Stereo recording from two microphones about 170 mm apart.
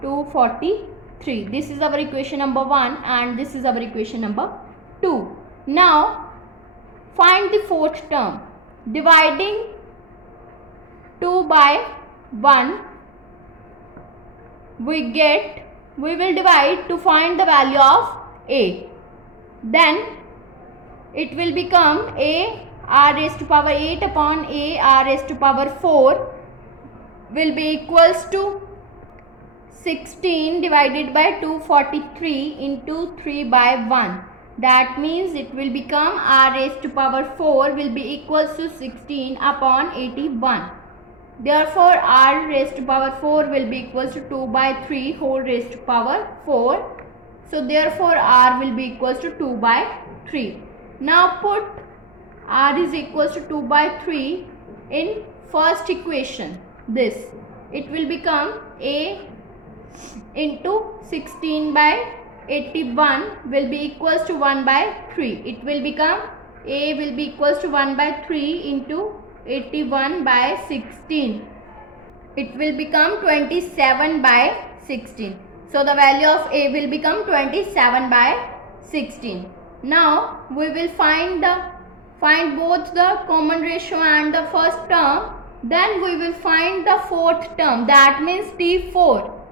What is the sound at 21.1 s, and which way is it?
A woman's voice, 45° right (ahead or behind).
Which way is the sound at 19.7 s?
45° right (ahead or behind).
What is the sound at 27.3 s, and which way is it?
A woman's voice, 50° right (ahead or behind).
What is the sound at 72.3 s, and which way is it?
A woman's voice, 55° right (ahead or behind).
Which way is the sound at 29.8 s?
45° right (ahead or behind).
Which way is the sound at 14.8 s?
40° right (ahead or behind).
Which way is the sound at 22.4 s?
45° right (ahead or behind).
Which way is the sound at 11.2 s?
40° right (ahead or behind).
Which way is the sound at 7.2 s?
40° right (ahead or behind).